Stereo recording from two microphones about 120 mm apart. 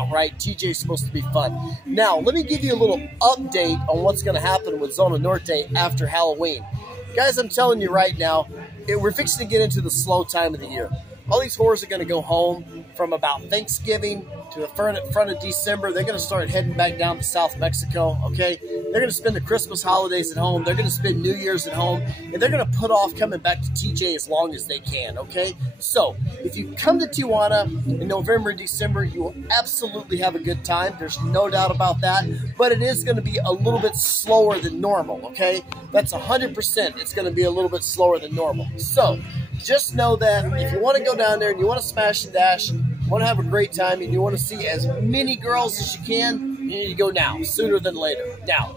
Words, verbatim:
right? T J is supposed to be fun. Now, let me give you a little update on what's going to happen with Zona Norte after Halloween. Guys, I'm telling you right now, it, we're fixing to get into the slow time of the year. All these whores are going to go home from about Thanksgiving to the front, front of December. They're going to start heading back down to South Mexico, okay? They're going to spend the Christmas holidays at home. They're going to spend New Year's at home. And they're going to put off coming back to T J as long as they can, okay? So, if you come to Tijuana in November and December, you will absolutely have a good time. There's no doubt about that. But it is going to be a little bit slower than normal, okay? That's one hundred percent. It's going to be a little bit slower than normal. So, just know that if you want to go down there and you want to smash and dash, you want to have a great time, and you want to see as many girls as you can, you need to go now, sooner than later. Now,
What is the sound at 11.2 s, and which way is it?
Speech, 10° right (ahead or behind).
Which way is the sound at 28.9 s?
15° right (ahead or behind).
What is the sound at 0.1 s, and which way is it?
Speech, 30° right (ahead or behind).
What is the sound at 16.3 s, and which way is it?
Speech, 25° right (ahead or behind).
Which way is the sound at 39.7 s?
30° right (ahead or behind).